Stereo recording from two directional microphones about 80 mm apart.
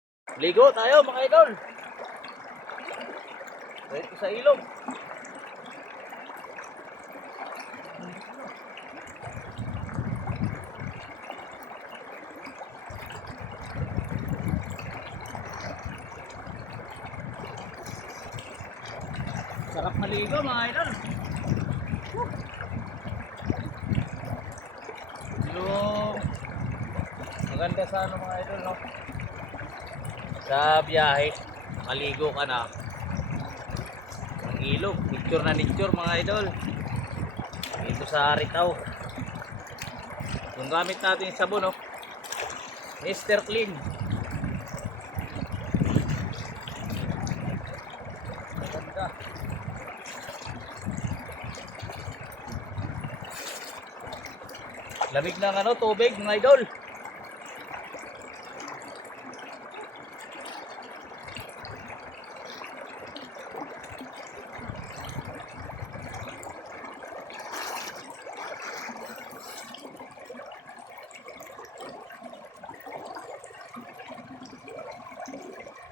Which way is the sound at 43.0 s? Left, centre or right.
Centre.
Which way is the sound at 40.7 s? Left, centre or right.
Centre.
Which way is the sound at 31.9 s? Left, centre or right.
Centre.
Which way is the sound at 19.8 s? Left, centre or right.
Left.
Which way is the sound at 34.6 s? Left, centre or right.
Centre.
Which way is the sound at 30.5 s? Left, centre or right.
Centre.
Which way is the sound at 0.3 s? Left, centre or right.
Right.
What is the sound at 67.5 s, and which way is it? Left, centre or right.
Water, left.